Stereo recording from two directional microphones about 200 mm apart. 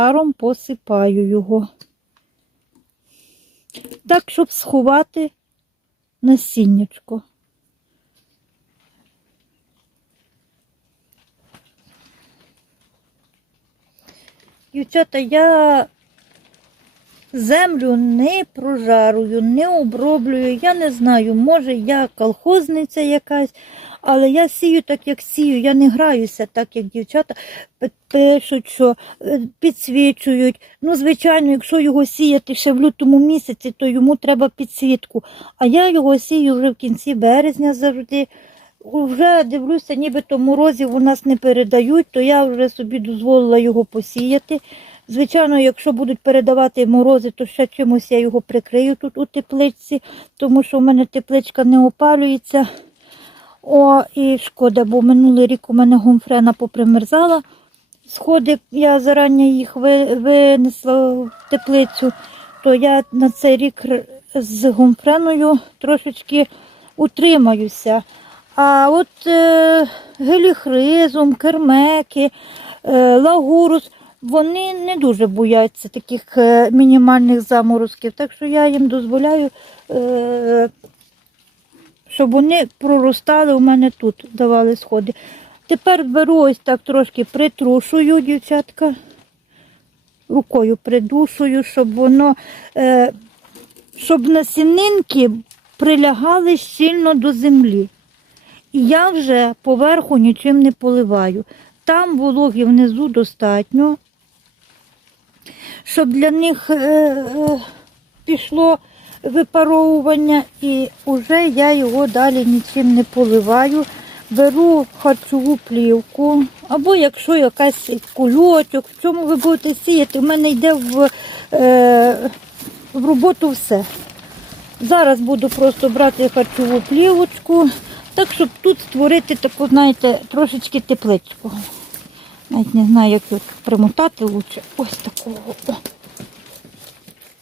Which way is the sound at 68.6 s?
20° right (ahead or behind).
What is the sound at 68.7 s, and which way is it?
Speech, 20° right (ahead or behind).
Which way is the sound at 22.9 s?
35° right (ahead or behind).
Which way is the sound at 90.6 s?
35° right (ahead or behind).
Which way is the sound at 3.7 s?
30° right (ahead or behind).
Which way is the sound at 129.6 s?
25° right (ahead or behind).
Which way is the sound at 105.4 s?
45° right (ahead or behind).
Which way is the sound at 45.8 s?
35° right (ahead or behind).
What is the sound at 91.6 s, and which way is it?
Speech, 50° right (ahead or behind).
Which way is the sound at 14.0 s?
45° right (ahead or behind).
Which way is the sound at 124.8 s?
25° right (ahead or behind).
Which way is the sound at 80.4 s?
50° right (ahead or behind).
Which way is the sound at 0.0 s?
30° right (ahead or behind).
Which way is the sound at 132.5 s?
25° right (ahead or behind).